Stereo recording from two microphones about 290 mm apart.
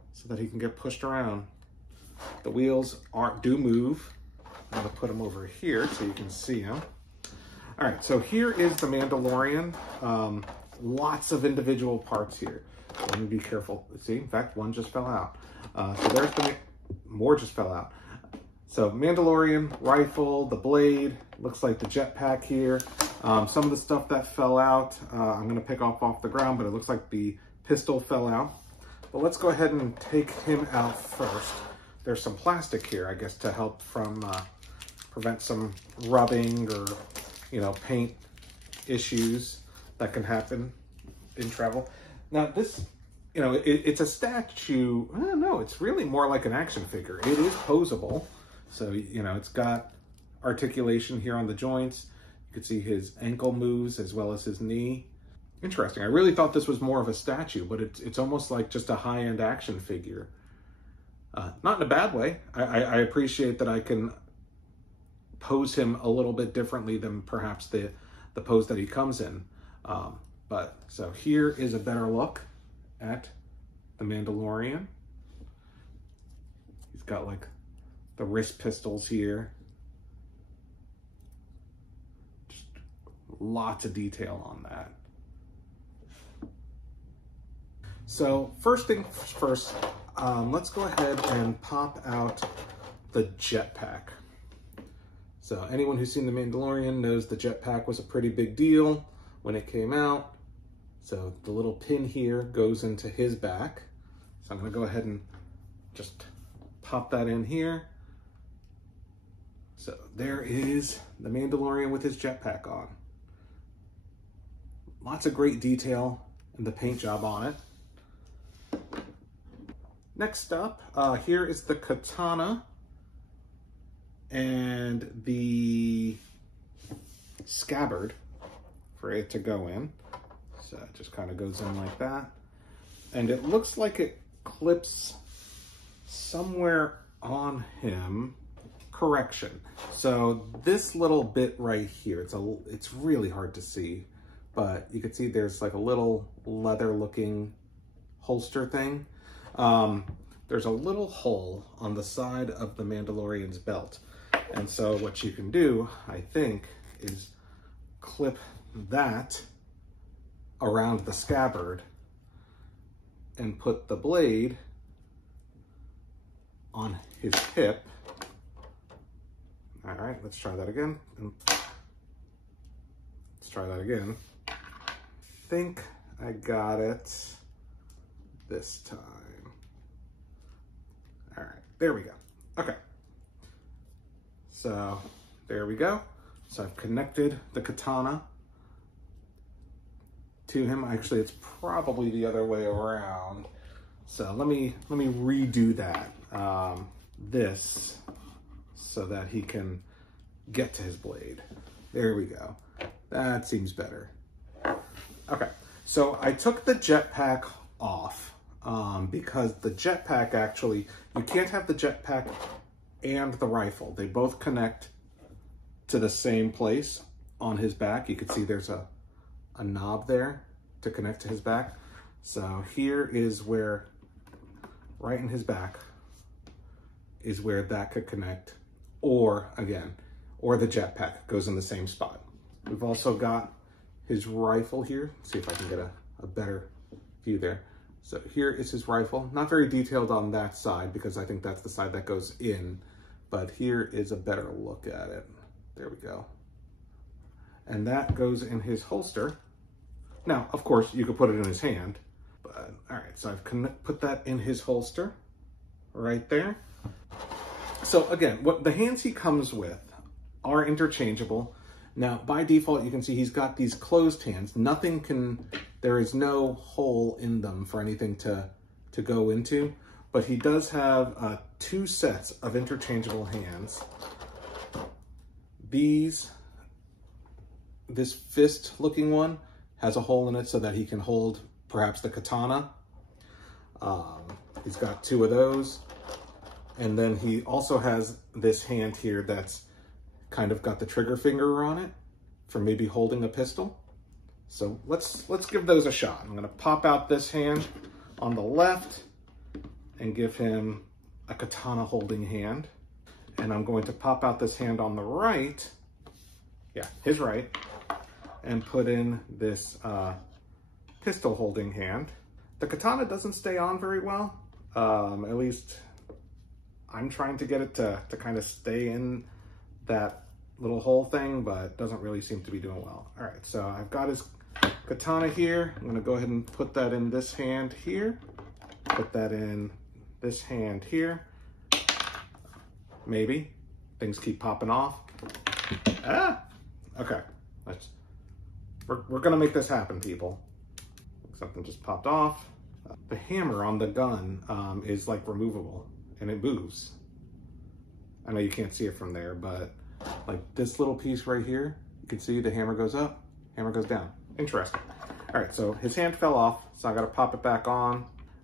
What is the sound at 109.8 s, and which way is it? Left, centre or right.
Speech, centre.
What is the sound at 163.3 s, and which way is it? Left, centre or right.
Speech, centre.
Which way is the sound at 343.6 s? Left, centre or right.
Centre.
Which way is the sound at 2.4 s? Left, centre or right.
Centre.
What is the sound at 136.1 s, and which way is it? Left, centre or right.
Speech, centre.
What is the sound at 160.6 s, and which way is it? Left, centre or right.
Speech, centre.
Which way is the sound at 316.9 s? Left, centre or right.
Centre.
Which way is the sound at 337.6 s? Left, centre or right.
Centre.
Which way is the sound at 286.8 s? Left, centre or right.
Centre.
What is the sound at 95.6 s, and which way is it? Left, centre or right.
Speech, centre.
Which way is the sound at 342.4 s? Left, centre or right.
Centre.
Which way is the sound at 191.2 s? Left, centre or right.
Centre.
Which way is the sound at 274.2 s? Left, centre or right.
Centre.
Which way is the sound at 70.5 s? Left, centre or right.
Centre.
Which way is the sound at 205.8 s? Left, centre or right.
Centre.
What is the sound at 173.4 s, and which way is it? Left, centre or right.
Speech, centre.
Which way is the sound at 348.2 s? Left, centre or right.
Centre.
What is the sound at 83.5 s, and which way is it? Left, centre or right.
Speech, centre.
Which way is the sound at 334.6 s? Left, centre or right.
Centre.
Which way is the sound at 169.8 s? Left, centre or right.
Centre.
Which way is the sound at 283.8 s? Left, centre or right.
Centre.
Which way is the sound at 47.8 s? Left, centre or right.
Centre.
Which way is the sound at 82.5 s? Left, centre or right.
Centre.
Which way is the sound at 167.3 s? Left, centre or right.
Centre.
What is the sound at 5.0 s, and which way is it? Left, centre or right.
Speech, centre.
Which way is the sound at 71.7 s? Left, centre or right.
Centre.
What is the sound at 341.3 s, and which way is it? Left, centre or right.
Speech, centre.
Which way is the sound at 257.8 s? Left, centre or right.
Centre.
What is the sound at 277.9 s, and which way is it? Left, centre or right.
Speech, centre.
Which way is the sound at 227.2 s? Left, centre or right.
Centre.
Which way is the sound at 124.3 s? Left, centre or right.
Centre.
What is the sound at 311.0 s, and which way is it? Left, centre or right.
Speech, centre.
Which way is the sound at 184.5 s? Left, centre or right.
Centre.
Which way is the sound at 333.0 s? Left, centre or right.
Centre.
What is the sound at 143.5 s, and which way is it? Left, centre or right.
Speech, centre.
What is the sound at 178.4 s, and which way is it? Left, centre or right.
Speech, centre.